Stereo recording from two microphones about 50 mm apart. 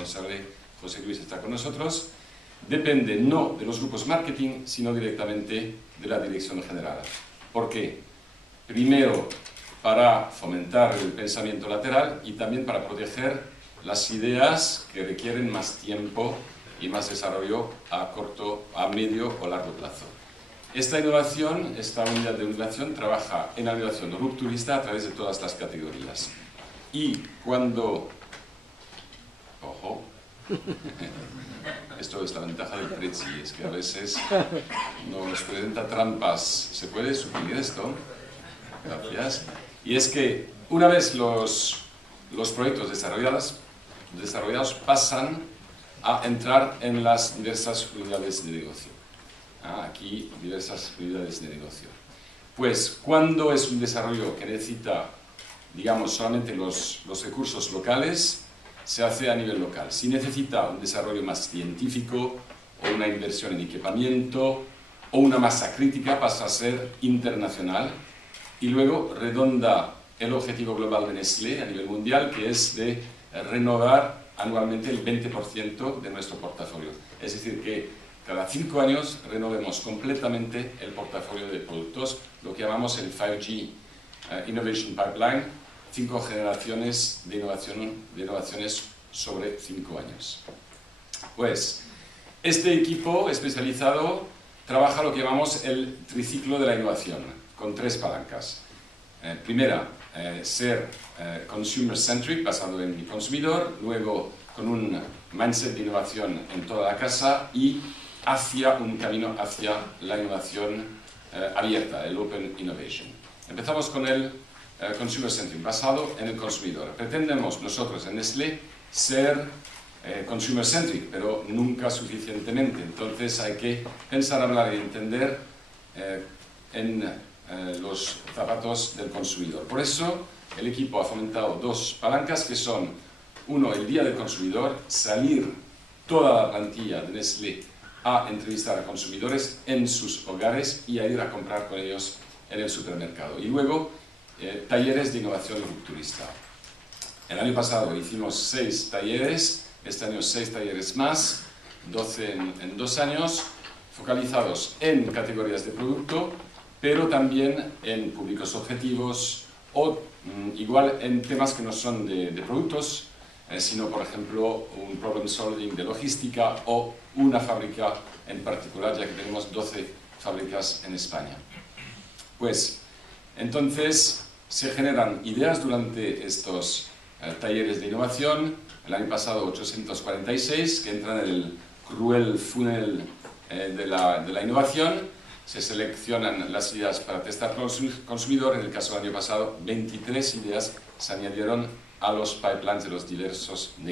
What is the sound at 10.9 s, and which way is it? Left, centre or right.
Speech, right.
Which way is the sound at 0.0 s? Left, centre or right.
Centre.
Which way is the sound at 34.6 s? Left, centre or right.
Left.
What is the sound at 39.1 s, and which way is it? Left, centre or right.
A man's voice, centre.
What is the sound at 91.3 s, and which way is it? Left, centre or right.
Speech, centre.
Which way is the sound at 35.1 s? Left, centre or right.
Centre.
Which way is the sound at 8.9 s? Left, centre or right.
Centre.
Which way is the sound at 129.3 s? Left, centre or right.
Centre.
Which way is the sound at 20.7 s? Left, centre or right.
Centre.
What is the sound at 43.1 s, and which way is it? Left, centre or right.
A man's voice, centre.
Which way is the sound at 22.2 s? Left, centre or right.
Centre.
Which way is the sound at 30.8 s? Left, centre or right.
Centre.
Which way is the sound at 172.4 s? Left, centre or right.
Centre.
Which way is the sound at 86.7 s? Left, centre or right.
Centre.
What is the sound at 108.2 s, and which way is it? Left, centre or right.
A man's voice, centre.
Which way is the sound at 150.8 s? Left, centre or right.
Centre.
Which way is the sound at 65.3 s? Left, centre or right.
Centre.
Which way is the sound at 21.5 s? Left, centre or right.
Centre.